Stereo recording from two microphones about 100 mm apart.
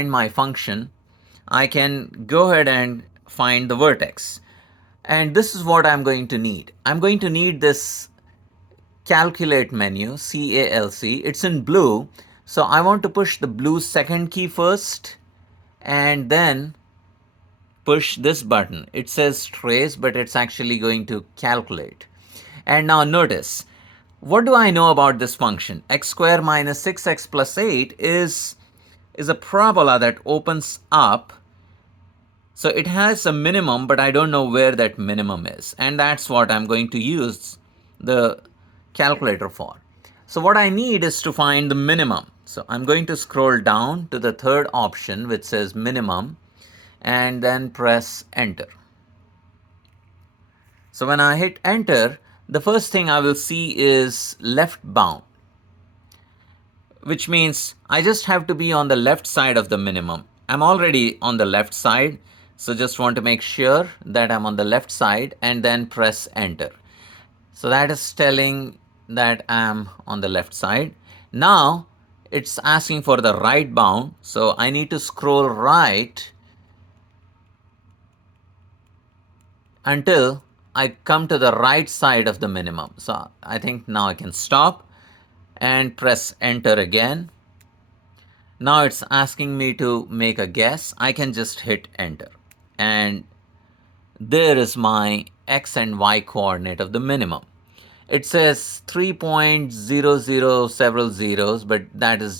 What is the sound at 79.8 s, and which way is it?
Speech, 45° right (ahead or behind).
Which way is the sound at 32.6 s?
50° right (ahead or behind).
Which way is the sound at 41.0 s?
50° right (ahead or behind).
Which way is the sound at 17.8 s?
75° right (ahead or behind).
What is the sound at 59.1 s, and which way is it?
Speech, 65° right (ahead or behind).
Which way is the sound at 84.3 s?
60° right (ahead or behind).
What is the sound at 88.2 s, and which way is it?
Speech, 60° right (ahead or behind).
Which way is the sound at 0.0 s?
40° right (ahead or behind).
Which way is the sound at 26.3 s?
35° right (ahead or behind).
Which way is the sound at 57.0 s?
60° right (ahead or behind).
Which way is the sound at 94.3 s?
75° right (ahead or behind).